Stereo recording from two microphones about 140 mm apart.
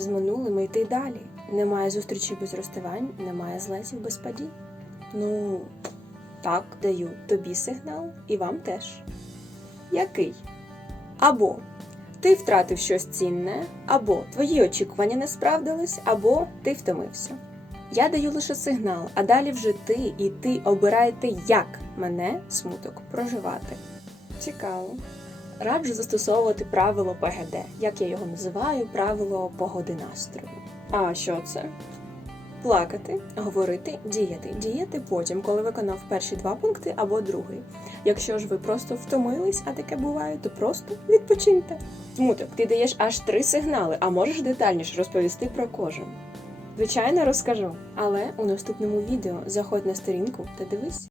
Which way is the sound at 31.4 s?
15° right (ahead or behind).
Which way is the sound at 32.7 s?
10° right (ahead or behind).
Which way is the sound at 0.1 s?
15° right (ahead or behind).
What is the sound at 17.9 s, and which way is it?
A woman's voice, 20° right (ahead or behind).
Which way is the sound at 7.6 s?
15° right (ahead or behind).